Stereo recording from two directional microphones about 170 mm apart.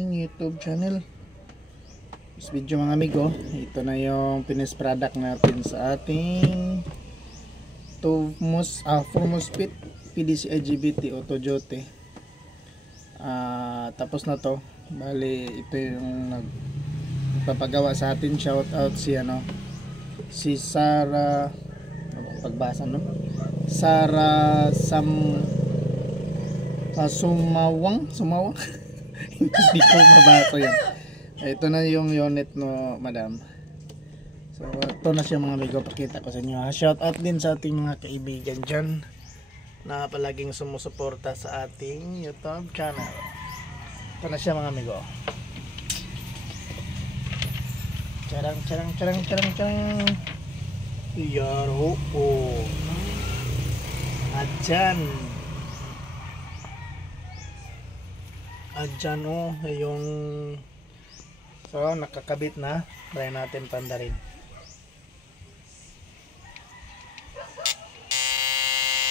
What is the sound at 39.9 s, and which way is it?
A man's voice, 5° right (ahead or behind).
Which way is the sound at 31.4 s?
5° left (ahead or behind).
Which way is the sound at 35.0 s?
10° left (ahead or behind).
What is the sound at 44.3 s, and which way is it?
Speech, 10° left (ahead or behind).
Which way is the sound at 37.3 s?
25° left (ahead or behind).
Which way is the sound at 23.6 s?
5° left (ahead or behind).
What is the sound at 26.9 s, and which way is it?
Speech, 5° left (ahead or behind).